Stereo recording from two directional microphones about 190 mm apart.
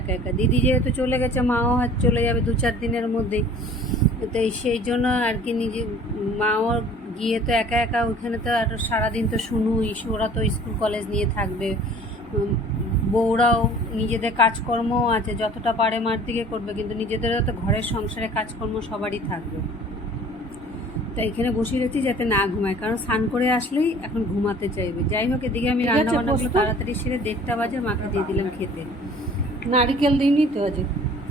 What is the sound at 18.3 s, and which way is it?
A woman's voice, 5° left (ahead or behind).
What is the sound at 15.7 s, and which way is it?
Speech, 35° right (ahead or behind).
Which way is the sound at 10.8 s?
5° left (ahead or behind).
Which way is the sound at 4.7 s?
Centre (ahead or behind).